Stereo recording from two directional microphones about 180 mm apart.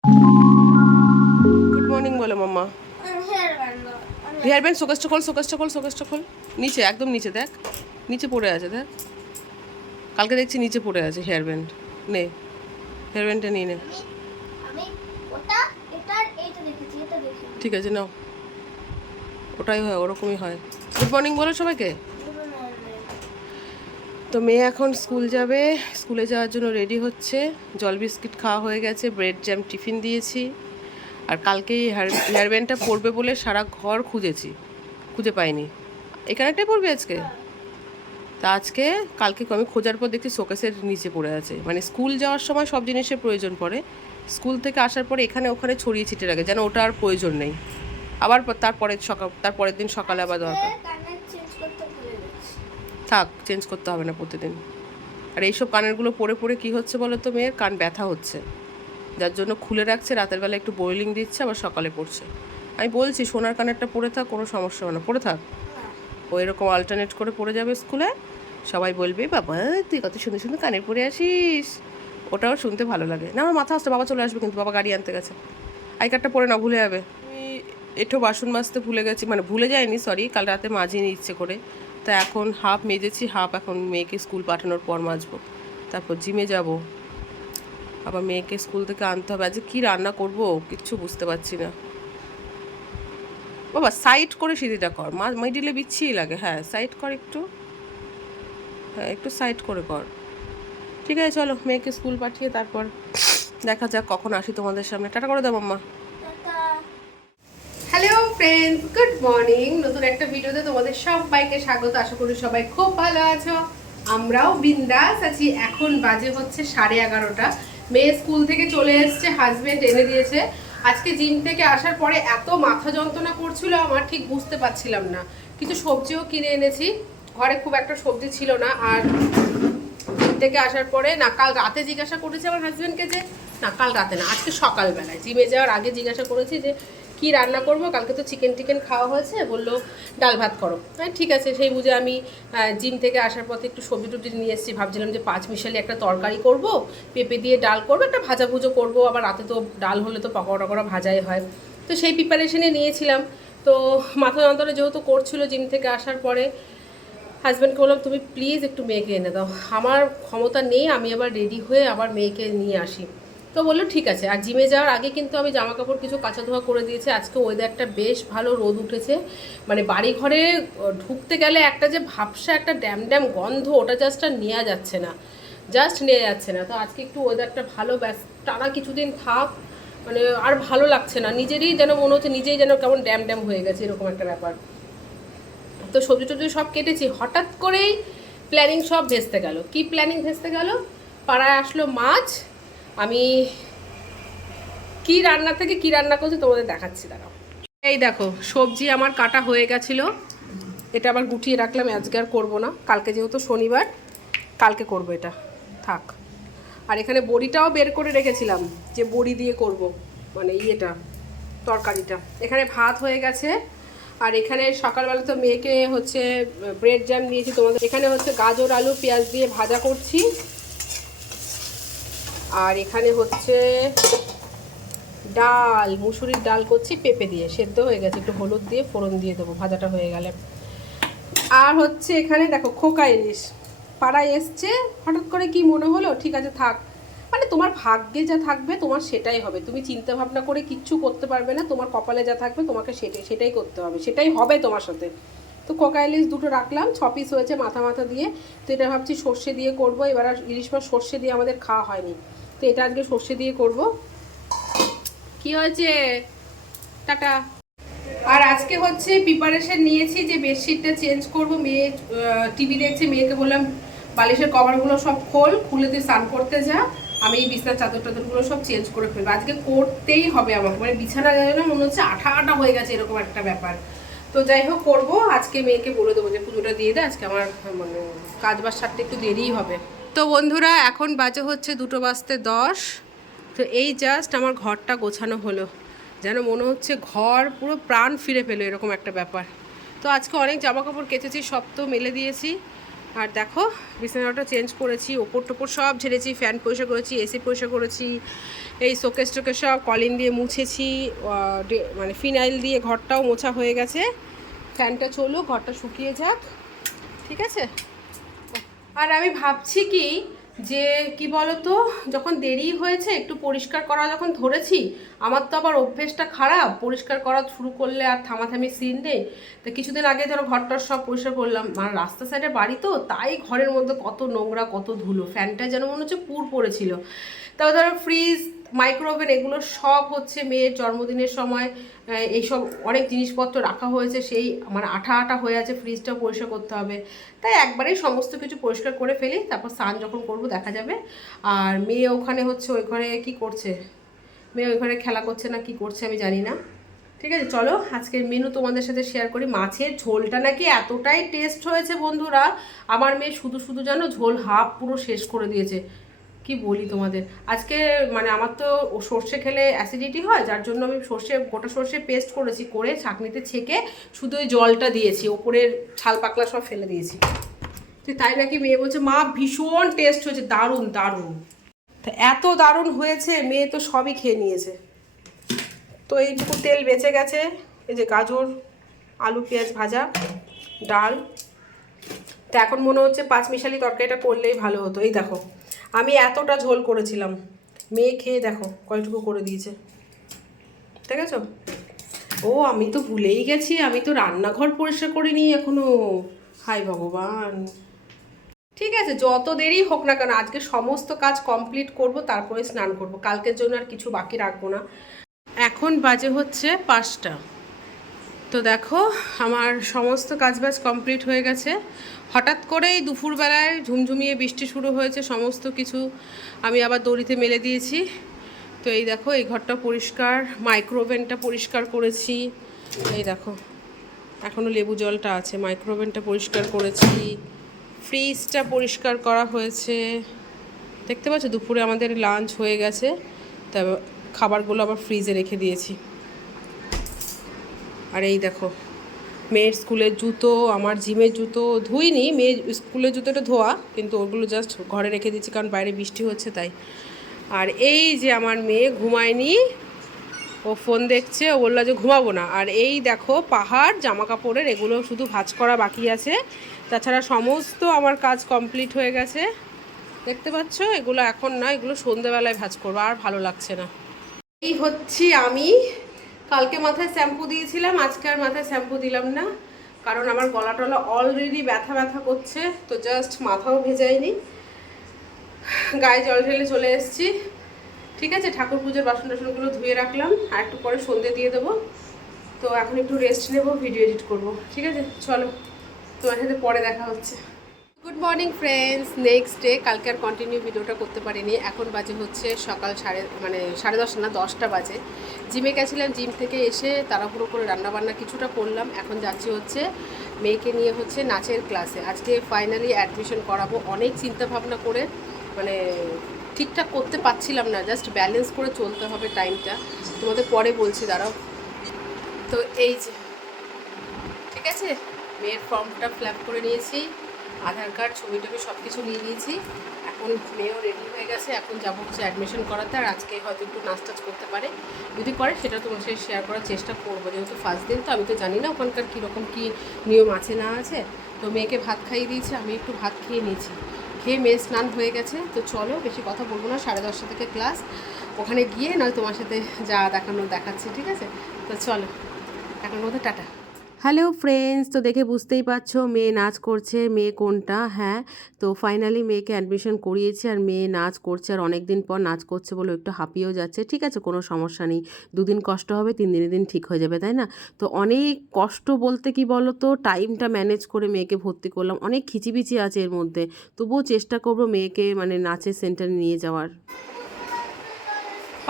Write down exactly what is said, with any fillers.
Good morning बोलो मम्मा। Hair band शोकेसটা খোল শোকেসটা খোল শোকেসটা খোল নিচে একদম নিচে দেখ নিচে পড়ে আছে দেখ কালকে দেখছি নিচে পড়ে আছে হেয়ার ব্যান্ড নে হেয়ার ব্যান্ডটা নিয়ে নে আমি ওটা এটা এইটা দেখেছি এটা দেখি ঠিক আছে নাও ওটাই হয় ওরকমই হয়। গুড মর্নিং বলো সবাইকে। তো মেয়ে এখন স্কুল যাবে স্কুলে যাওয়ার জন্য রেডি হচ্ছে জল বিস্কিট খাওয়া হয়ে গেছে ব্রেড জ্যাম টিফিন দিয়েছি আর কালকেই হেয়ার ব্যান্ডটা পরবে বলে সারা ঘর খুঁজেছি খুঁজে পাইনি এখানেটাই পরবে আজকে তা আজকে কালকে আমি খোঁজার পর দেখছি শোকেসের নিচে পড়ে আছে মানে স্কুল যাওয়ার সময় সব জিনিসের প্রয়োজন পড়ে স্কুল থেকে আসার পরে এখানে ওখানে ছড়িয়ে ছিটে রাখে যেন ওটা আর প্রয়োজন নেই আবার তারপরে সকাল তারপরের দিন সকালে আবার দরকার থাক চেঞ্জ করতে হবে না প্রতিদিন। আর এইসব কানেরগুলো পরে পরে কী হচ্ছে বলো তো মেয়ের কান ব্যথা হচ্ছে যার জন্য খুলে রাখছে রাতের বেলা একটু বোয়লিং দিচ্ছে আবার সকালে পড়ছে। আমি বলছি সোনার কানেরটা পরে থাক কোনো সমস্যা হবে না পরে থাক ও এরকম অল্টারনেট করে পড়ে যাবে স্কুলে সবাই বলবে বাবা তুই কত সুন্দর সুন্দর কানের পরে আসিস ওটাও শুনতে ভালো লাগে না আমার মাথা আসতে বাবা চলে আসবে কিন্তু বাবা গাড়ি আনতে গেছে আই কার্ডটা পরে না ভুলে যাবে। আমি একটু বাসন মাজতে ভুলে গেছি মানে ভুলে যায়নি সরি কাল রাতে মাজিনি ইচ্ছে করে তা এখন হাফ মেজেছি হাফ এখন মেয়েকে স্কুল পাঠানোর পর মাজবো তারপর জিমে যাব আবার মেয়েকে স্কুল থেকে আনতে হবে আজকে কী রান্না করব কিচ্ছু বুঝতে পারছি না। বাবা সাইড করে সিঁড়িটা কর মা মিডিলে বিচ্ছিই লাগে হ্যাঁ সাইড কর একটু হ্যাঁ একটু সাইড করে কর ঠিক আছে চলো মেয়েকে স্কুল পাঠিয়ে তারপর দেখা যাক কখন আসি তোমাদের সামনে টাটা করে দাও মাম্মা। হ্যালো ফ্রেন্ডস গুড মর্নিং নতুন একটা ভিডিওতে তোমাদের সবাইকে স্বাগত আশা করি সবাই খুব ভালো আছো আমরাও বিন্দাস আছি। এখন বাজে হচ্ছে সাড়ে এগারোটা মেয়ে স্কুল থেকে চলে এসছে হাজবেন্ড এনে দিয়েছে আজকে জিম থেকে আসার পরে এত মাথা যন্ত্রণা করছিল আমার ঠিক বুঝতে পারছিলাম না কিছু সবজিও কিনে এনেছি ঘরে খুব একটা সবজি ছিল না আর জিম থেকে আসার পরে না কাল রাতে জিজ্ঞাসা করেছি আমার হাজবেন্ডকে যে না কাল রাতে না আজকে সকালবেলায় জিমে যাওয়ার আগে জিজ্ঞাসা করেছি যে কি রান্না করব কালকে তো চিকেন টিকেন খাওয়া হয়েছে বললো ডাল ভাত করো হ্যাঁ ঠিক আছে সেই বুঝে আমি জিম থেকে আসার পথে একটু সবজি টবজি নিয়ে এসেছি ভাবছিলাম যে পাঁচ মিশালি একটা তরকারি করব পেঁপে দিয়ে ডাল করবো একটা ভাজা ভুজো করবো আবার রাতে তো ডাল হলে তো পকোড়া টকোড়া ভাজাই হয় তো সেই প্রিপারেশনে নিয়েছিলাম তো মাথা যন্ত্রণা যেহেতু করছিল জিম থেকে আসার পরে হাজব্যান্ডকে বললাম তুমি প্লিজ একটু মেয়েকে এনে দাও আমার ক্ষমতা নেই আমি আবার রেডি হয়ে আবার মেয়েকে নিয়ে আসি তো বললো ঠিক আছে। আর জিমে যাওয়ার আগে কিন্তু আমি জামা কাপড় কিছু কাঁচা ধোয়া করে দিয়েছি আজকে ওয়েদারটা বেশ ভালো রোদ উঠেছে মানে বাড়ি ঘরে ঢুকতে গেলে একটা যে ভাবসা একটা ড্যাম ড্যাম গন্ধ ওটা জাস্ট আর নেওয়া যাচ্ছে না জাস্ট নেওয়া যাচ্ছে না তো আজকে একটু ওয়েদারটা ভালো ব্যাস টানা কিছুদিন থাক মানে আর ভালো লাগছে না নিজেরই যেন মনে হচ্ছে নিজেই যেন কেমন ড্যাম ড্যাম হয়ে গেছে এরকম একটা ব্যাপার। তো সবজি টবজি সব কেটেছি হঠাৎ করেই প্ল্যানিং সব ভেস্তে গেল কি প্ল্যানিং ভেস্তে গেল পাড়ায় আসলো মাছ আমি কি রান্না থেকে কি রান্না করছি তোমাদের দেখাচ্ছি দাঁড়াও। এই দেখো সবজি আমার কাটা হয়ে গেছিলো এটা আবার গুটিয়ে রাখলাম আজকে আর করবো না কালকে যেহেতু শনিবার কালকে করবো এটা থাক। আর এখানে বড়িটাও বের করে রেখেছিলাম যে বড়ি দিয়ে করব মানে ইয়েটা তরকারিটা। এখানে ভাত হয়ে গেছে আর এখানে সকালবেলা তো মেয়েকে হচ্ছে ব্রেড জ্যাম নিয়েছি তোমাদের এখানে হচ্ছে গাজর আলু পেঁয়াজ দিয়ে ভাজা করছি আর এখানে হচ্ছে ডাল মুসুরির ডাল করছি পেঁপে দিয়ে সেদ্ধ হয়ে গেছে একটু হলুদ দিয়ে ফোড়ন দিয়ে দেবো ভাজাটা হয়ে গেলে। আর হচ্ছে এখানে দেখো খোকা ইলিশ পাড়ায় এসছে হঠাৎ করে কি মনে হলো ঠিক আছে থাক মানে তোমার ভাগ্যে যা থাকবে তোমার সেটাই হবে তুমি চিন্তা ভাবনা করে কিচ্ছু করতে পারবে না তোমার কপালে যা থাকবে তোমাকে সেটাই সেটাই করতে হবে সেটাই হবে তোমার সাথে। তো কোকা ইলিশ দুটো রাখলাম ছ পিস হয়েছে মাথা মাথা দিয়ে তো এটা ভাবছি সর্ষে দিয়ে করবো এবার আর ইলিশ মাছ সর্ষে দিয়ে আমাদের খাওয়া হয়নি তো এটা আজকে সর্ষে দিয়ে করব। কি হয়েছে টাটা। আর আজকে হচ্ছে প্রিপারেশন নিয়েছি যে বেডশিটটা চেঞ্জ করব মেয়ে টিভি দেখছে মেয়েকে বললাম বালিশের কভারগুলো সব খোল খুলে তুই স্নান করতে যা আমি এই বিছানার চাদর টাদরগুলো সব চেঞ্জ করে ফেলবো আজকে করতেই হবে আমাকে মানে বিছানা যায় না মনে হচ্ছে আঠা আঠা হয়ে গেছে এরকম একটা ব্যাপার তো যাই হোক করবো আজকে মেয়েকে বলে দেবো যে পুজোটা দিয়ে দে আজকে আমার মানে কাজ বাজ সারতে একটু দেরিই হবে। তো বন্ধুরা এখন বাজে হচ্ছে দুটো বাজতে দশ তো এই জাস্ট আমার ঘরটা গোছানো হলো যেন মনে হচ্ছে ঘর পুরো প্রাণ ফিরে পেলো এরকম একটা ব্যাপার। তো আজকে অনেক জামা কাপড় কেচেছি, সব তো মেলে দিয়েছি। আর দেখো বিছানাটা চেঞ্জ করেছি, ওপর টোপর সব ঝেড়েছি, ফ্যান পরিষ্কার করেছি, এসি পরিষ্কার করেছি, এই শোকেস টোকেস সব কলিন দিয়ে মুছেছি, মানে ফিনাইল দিয়ে ঘরটাও মোছা হয়ে গেছে। ফ্যানটা চলুক, ঘরটা শুকিয়ে যাক, ঠিক আছে। আর আমি ভাবছি কি যে কি বলতো, যখন দেরি হয়েছে একটু পরিষ্কার করা যখন ধরেছি, আমার তো আবার অভ্যেসটা খারাপ, পরিষ্কার করা শুরু করলে আর থামাথামি সিন নেই। তো কিছুদিন আগে ধরো ঘরটার সব পরিষ্কার করলাম, মানে রাস্তা সাইডে বাড়ি তো, তাই ঘরের মধ্যে কত নোংরা কত ধুলো, ফ্যানটা যেন মনে হচ্ছে পুর পড়েছিল। তারপর ধরো ফ্রিজ মাইক্রোওভেন এগুলো সব হচ্ছে মেয়ের জন্মদিনের সময় এইসব অনেক জিনিসপত্র রাখা হয়েছে, সেই মানে আঠা আঠা হয়ে আছে, ফ্রিজটা পরিষ্কার করতে হবে। তাই একবারেই সমস্ত কিছু পরিষ্কার করে ফেলি, তারপর স্নান যখন করবো দেখা যাবে। আর মেয়ে ওখানে হচ্ছে ওই ঘরে কী করছে, মেয়ে ওই ঘরে খেলা করছে না কি করছে আমি জানি না। ঠিক আছে, চলো আজকের মেনু তোমাদের সাথে শেয়ার করি। মাছের ঝোলটা নাকি এতটাই টেস্ট হয়েছে বন্ধুরা, আমার মেয়ে শুধু শুধু জানো ঝোল হাফ পুরো শেষ করে দিয়েছে। কি বলি তোমাদের, আজকে মানে আমার তো সর্ষে খেলে অ্যাসিডিটি হয়, যার জন্য আমি সর্ষে গোটা সর্ষে পেস্ট করেছি, করে ছাঁকনিতে ছেঁকে শুধু ওই জলটা দিয়েছি, ওপরের ছাল পাকলা সব ফেলে দিয়েছি। তো তাই নাকি মেয়ে বলছে মা ভীষণ টেস্ট হয়েছে, দারুণ দারুণ। তো এত দারুণ হয়েছে, মেয়ে তো সবই খেয়ে নিয়েছে। তো এইটুকু তেল বেঁচে গেছে, এই যে গাজর আলু পেঁয়াজ ভাজা, ডাল। তো এখন মনে হচ্ছে পাঁচমিশালি তরকারিটা করলেই ভালো হতো। এই দেখো আমি এতটা ঝোল করেছিলাম, মেয়ে খেয়ে দেখো কয়টুকু করে দিয়েছে, ঠিক আছে। ও আমি তো ভুলেই গেছি, আমি তো রান্নাঘর পরিষ্কার করিনি এখনো, হাই ভগবান। ঠিক আছে, যত দেরি হোক না কেন আজকে সমস্ত কাজ কমপ্লিট করব, তারপরে স্নান করব, কালকের জন্য আর কিছু বাকি রাখবো না। এখন বাজে হচ্ছে পাঁচটা। তো দেখো আমার সমস্ত কাজবাজ কমপ্লিট হয়ে গেছে। হঠাৎ করেই দুপুরবেলায় ঝুমঝুমিয়ে বৃষ্টি শুরু হয়েছে, সমস্ত কিছু আমি আবার দড়িতে মেলে দিয়েছি। তো এই দেখো এই ঘরটা পরিষ্কার, মাইক্রোওভেনটা পরিষ্কার করেছি, এই দেখো এখনও লেবু জলটা আছে, মাইক্রোওভেনটা পরিষ্কার করেছি, ফ্রিজটা পরিষ্কার করা হয়েছে। দেখতে পাচ্ছ দুপুরে আমাদের লাঞ্চ হয়ে গেছে, তা খাবারগুলো আবার ফ্রিজে রেখে দিয়েছি। আর এই দেখো মেয়ের স্কুলের জুতো, আমার জিমের জুতো ধুইনি, মেয়ের স্কুলের জুতোটা ধোয়া, কিন্তু ওগুলো জাস্ট ঘরে রেখে দিচ্ছি কারণ বাইরে বৃষ্টি হচ্ছে তাই। আর এই যে আমার মেয়ে ঘুমায়নি, ও ফোন দেখছে, ও বললো যে ঘুমাবো না। আর এই দেখো পাহাড় জামা কাপড়ের, এগুলো শুধু ভাঁজ করা বাকি আছে, তাছাড়া সমস্ত আমার কাজ কমপ্লিট হয়ে গেছে। দেখতে পাচ্ছ এগুলো এখন না, এগুলো সন্ধ্যেবেলায় ভাঁজ করবো, আর ভালো লাগছে না। এই হচ্ছি আমি, কালকে মাথায় শ্যাম্পু দিয়েছিলাম, আজকে আর মাথায় শ্যাম্পু দিলাম না, কারণ আমার গলা টলা অলরেডি ব্যথা ব্যথা করছে। তো জাস্ট মাথাও ভেজাইনি, গায়ে জল ঢেলে চলে এসেছি। ঠিক আছে, ঠাকুর পুজোর বাসন টাসনগুলো ধুয়ে রাখলাম, আর একটু পরে সন্ধে দিয়ে দেবো। তো এখন একটু রেস্ট নেব, ভিডিও এডিট করব। ঠিক আছে, চলো তোমার সাথে পরে দেখা হচ্ছে। Good morning friends, next day. কালকে আর কন্টিনিউ ভিডিওটা করতে পারিনি। এখন বাজে হচ্ছে সকাল সাড়ে মানে সাড়ে দশটা না দশটা বাজে। জিমে গেছিলাম, জিম থেকে এসে তাড়াহুড়ো করে রান্নাবান্না কিছুটা করলাম। এখন যাচ্ছি হচ্ছে মেয়েকে নিয়ে হচ্ছে নাচের ক্লাসে। আজকে ফাইনালি অ্যাডমিশন করাবো। অনেক চিন্তা ভাবনা করে মানে ঠিকঠাক করতে পারছিলাম না, জাস্ট ব্যালেন্স করে চলতে হবে টাইমটা, তোমাদের পরে বলছি দাঁড়াও। তো এই যে ঠিক আছে, মেয়ের ফর্মটা ফিল আপ করে নিয়েছি, আধার কার্ড ছবি টবি সব কিছু নিয়ে নিয়েছি। এখন মেয়েও রেডি হয়ে গেছে, এখন যাবো হচ্ছে অ্যাডমিশন করাতে। আর আজকে হয়তো একটু নাচ টাচ করতে পারে, যদি করে সেটা তোমার সাথে শেয়ার করার চেষ্টা করবো, যেহেতু ফার্স্ট দিন তো আমি তো জানি না ওখানকার কীরকম কী নিয়ম আছে না আছে। তো মেয়েকে ভাত খাইয়ে দিয়েছি, আমি একটু ভাত খেয়ে নিয়েছি, খেয়ে মেয়ে স্নান হয়ে গেছে। তো চলো বেশি কথা বলবো না, সাড়ে দশটা থেকে ক্লাস, ওখানে গিয়ে নয় তোমার সাথে যা দেখানো দেখাচ্ছি। ঠিক আছে, তো চলো এখন মধ্যে টাটা। হ্যালো ফ্রেন্ডস, তো দেখে বুঝতেই পারছো মেয়ে নাচ করছে। মেয়ে কোনটা, হ্যাঁ, তো ফাইনালি মেয়েকে অ্যাডমিশন করিয়েছি, আর মেয়ে নাচ করছে, আর অনেক দিন পর নাচ করছে বলে একটু হাঁপিয়েও যাচ্ছে। ঠিক আছে, কোনো সমস্যা নেই, দুদিন কষ্ট হবে, তিন দিনের দিন ঠিক হয়ে যাবে, তাই না? তো অনেক কষ্ট বলতে কি বলো তো, টাইমটা ম্যানেজ করে মেয়েকে ভর্তি করলাম, অনেক খিচিবিচি আছে এর মধ্যে, তবুও চেষ্টা করবো মেয়েকে মানে নাচের সেন্টারে নিয়ে যাওয়ার।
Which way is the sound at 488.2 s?
Centre (ahead or behind).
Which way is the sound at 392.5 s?
10° left (ahead or behind).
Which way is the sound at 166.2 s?
Centre (ahead or behind).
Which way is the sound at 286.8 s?
10° right (ahead or behind).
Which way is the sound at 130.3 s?
5° left (ahead or behind).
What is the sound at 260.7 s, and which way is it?
A man's voice, centre (ahead or behind).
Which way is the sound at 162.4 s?
5° left (ahead or behind).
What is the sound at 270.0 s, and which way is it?
A woman's voice, 10° left (ahead or behind).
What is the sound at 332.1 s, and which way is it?
A woman's voice, 10° left (ahead or behind).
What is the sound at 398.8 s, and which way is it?
A woman's voice, 5° left (ahead or behind).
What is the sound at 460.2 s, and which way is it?
A woman's voice, 15° left (ahead or behind).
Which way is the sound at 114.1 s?
5° left (ahead or behind).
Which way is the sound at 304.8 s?
25° left (ahead or behind).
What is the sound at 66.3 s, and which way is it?
Speech, 10° left (ahead or behind).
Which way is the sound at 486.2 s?
5° left (ahead or behind).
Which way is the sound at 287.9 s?
Centre (ahead or behind).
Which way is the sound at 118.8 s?
5° left (ahead or behind).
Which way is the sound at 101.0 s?
10° left (ahead or behind).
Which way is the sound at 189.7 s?
5° left (ahead or behind).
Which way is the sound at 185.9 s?
Centre (ahead or behind).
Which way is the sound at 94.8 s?
10° left (ahead or behind).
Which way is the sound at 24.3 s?
5° left (ahead or behind).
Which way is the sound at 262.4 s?
5° left (ahead or behind).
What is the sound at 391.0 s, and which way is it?
Speech, 5° left (ahead or behind).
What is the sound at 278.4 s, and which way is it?
A man's voice, 5° left (ahead or behind).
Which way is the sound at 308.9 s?
10° left (ahead or behind).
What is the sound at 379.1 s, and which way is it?
A woman's voice, 5° left (ahead or behind).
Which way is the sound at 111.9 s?
Centre (ahead or behind).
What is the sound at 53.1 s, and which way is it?
Speech, 10° left (ahead or behind).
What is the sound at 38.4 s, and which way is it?
Speech, 5° left (ahead or behind).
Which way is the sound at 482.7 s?
5° left (ahead or behind).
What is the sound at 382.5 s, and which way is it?
A woman's voice, 10° left (ahead or behind).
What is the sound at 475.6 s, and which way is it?
A woman's voice, 5° left (ahead or behind).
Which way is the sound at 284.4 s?
Centre (ahead or behind).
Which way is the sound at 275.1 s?
10° left (ahead or behind).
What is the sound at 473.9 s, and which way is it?
A woman's voice, 5° left (ahead or behind).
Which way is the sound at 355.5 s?
5° left (ahead or behind).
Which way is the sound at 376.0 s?
5° left (ahead or behind).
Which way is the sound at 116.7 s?
Centre (ahead or behind).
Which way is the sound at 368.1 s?
10° left (ahead or behind).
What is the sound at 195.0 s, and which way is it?
A woman's voice, centre (ahead or behind).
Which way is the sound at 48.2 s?
10° left (ahead or behind).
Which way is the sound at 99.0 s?
10° left (ahead or behind).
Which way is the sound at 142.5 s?
Centre (ahead or behind).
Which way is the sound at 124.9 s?
5° left (ahead or behind).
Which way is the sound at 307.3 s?
10° left (ahead or behind).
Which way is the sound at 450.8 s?
5° left (ahead or behind).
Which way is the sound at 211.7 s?
15° left (ahead or behind).